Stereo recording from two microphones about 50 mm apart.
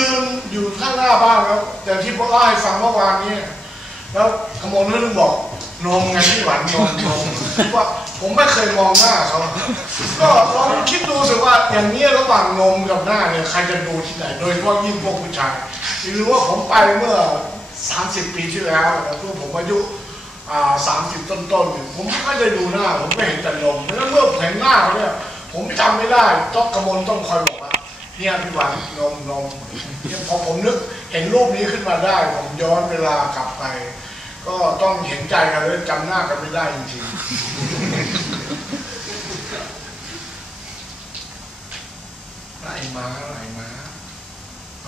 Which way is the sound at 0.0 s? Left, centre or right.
Centre.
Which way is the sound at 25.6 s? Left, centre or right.
Centre.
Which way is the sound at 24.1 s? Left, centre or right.
Centre.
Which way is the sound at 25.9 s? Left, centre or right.
Centre.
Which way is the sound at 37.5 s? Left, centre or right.
Centre.